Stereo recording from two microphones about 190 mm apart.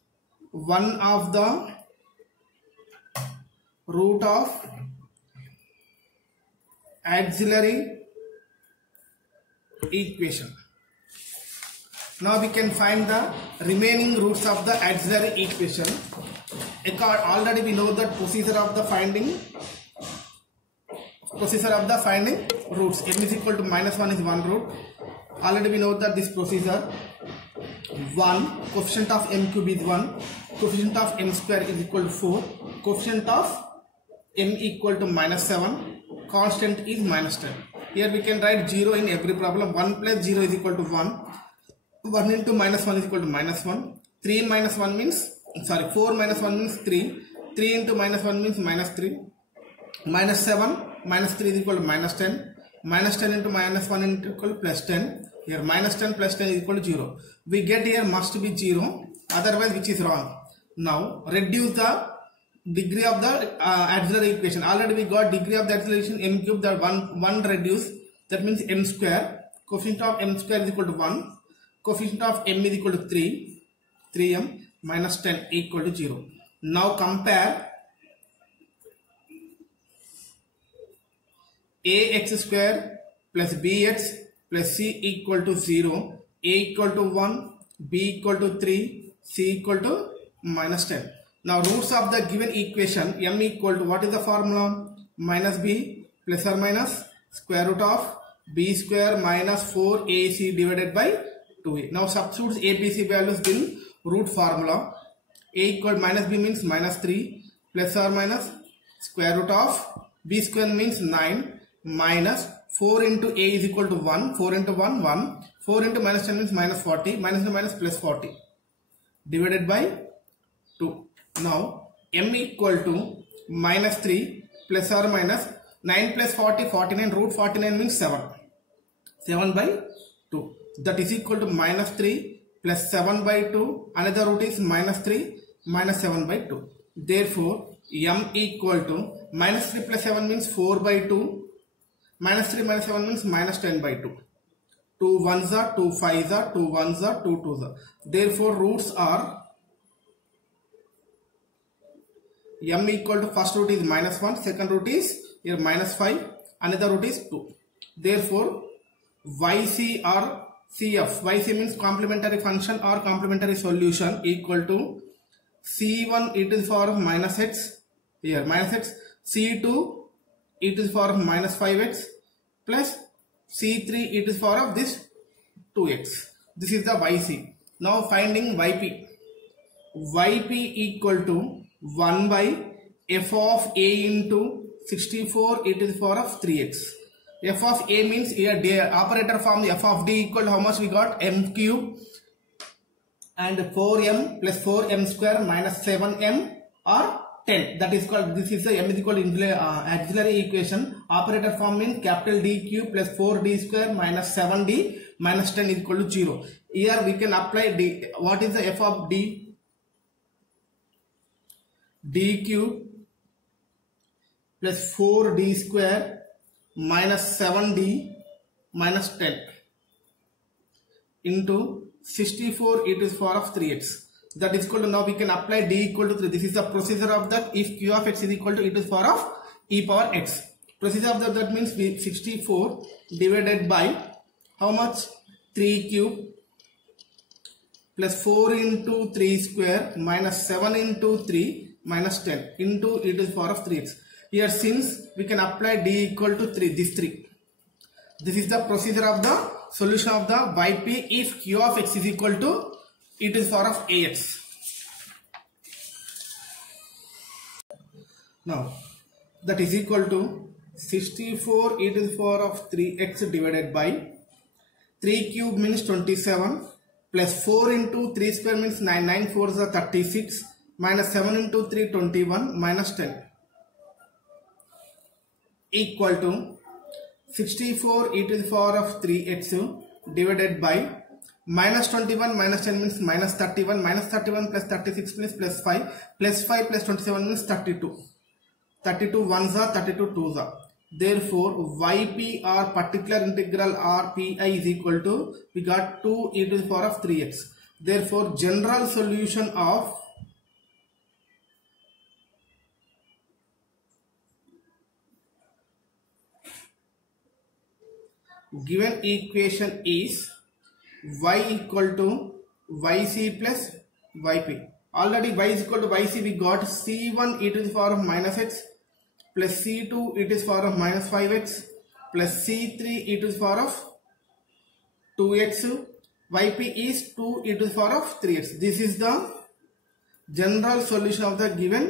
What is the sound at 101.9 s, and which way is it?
A man's voice, 55° right (ahead or behind).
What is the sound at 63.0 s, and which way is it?
A man's voice, 55° right (ahead or behind).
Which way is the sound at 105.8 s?
55° right (ahead or behind).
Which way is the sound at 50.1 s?
55° right (ahead or behind).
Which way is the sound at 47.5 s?
55° right (ahead or behind).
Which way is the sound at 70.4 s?
55° right (ahead or behind).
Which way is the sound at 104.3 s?
55° right (ahead or behind).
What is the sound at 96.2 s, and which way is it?
Speech, 50° right (ahead or behind).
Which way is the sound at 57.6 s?
55° right (ahead or behind).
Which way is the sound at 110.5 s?
60° right (ahead or behind).